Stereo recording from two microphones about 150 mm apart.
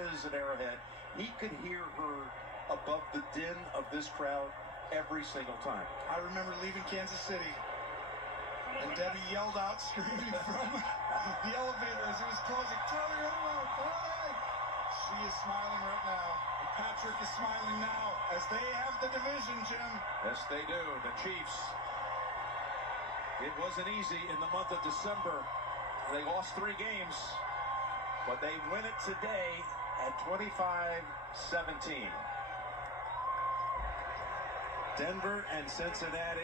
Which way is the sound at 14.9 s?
35° right (ahead or behind).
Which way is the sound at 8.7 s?
35° right (ahead or behind).